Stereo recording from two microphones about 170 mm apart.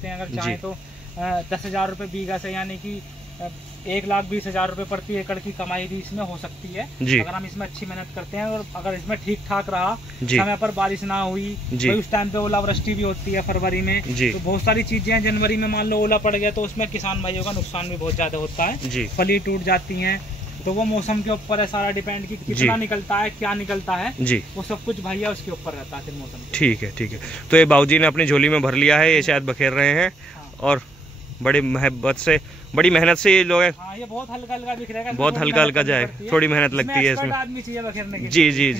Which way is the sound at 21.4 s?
30° left (ahead or behind).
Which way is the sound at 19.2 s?
65° left (ahead or behind).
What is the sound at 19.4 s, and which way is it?
Speech, 65° left (ahead or behind).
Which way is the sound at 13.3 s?
55° left (ahead or behind).